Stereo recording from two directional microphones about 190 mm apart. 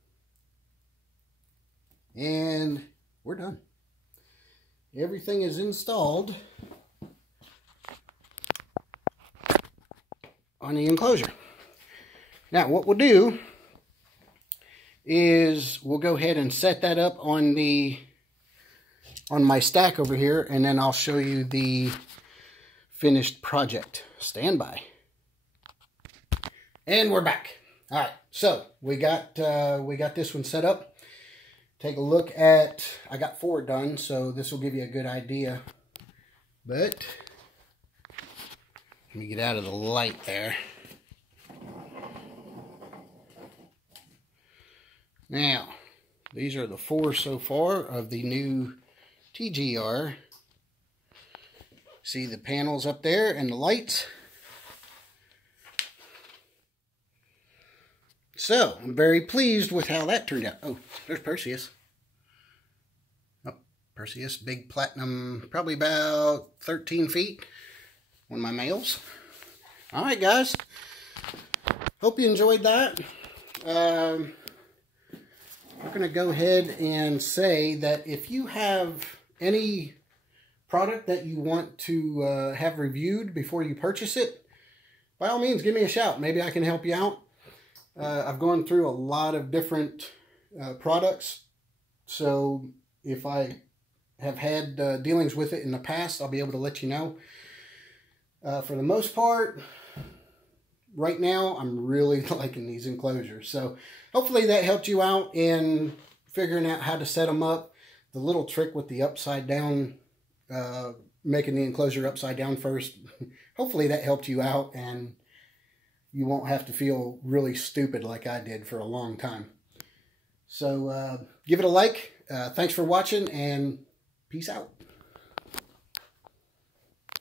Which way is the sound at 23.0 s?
10° left (ahead or behind).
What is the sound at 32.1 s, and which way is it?
Speech, 15° left (ahead or behind).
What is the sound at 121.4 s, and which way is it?
Speech, centre (ahead or behind).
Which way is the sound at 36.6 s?
50° left (ahead or behind).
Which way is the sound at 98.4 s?
5° right (ahead or behind).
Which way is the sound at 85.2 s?
5° right (ahead or behind).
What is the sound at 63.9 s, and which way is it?
Speech, centre (ahead or behind).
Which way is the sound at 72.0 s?
40° left (ahead or behind).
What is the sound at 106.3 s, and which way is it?
Speech, centre (ahead or behind).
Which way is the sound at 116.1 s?
5° right (ahead or behind).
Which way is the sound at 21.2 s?
Centre (ahead or behind).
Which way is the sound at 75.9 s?
15° right (ahead or behind).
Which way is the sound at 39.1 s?
15° left (ahead or behind).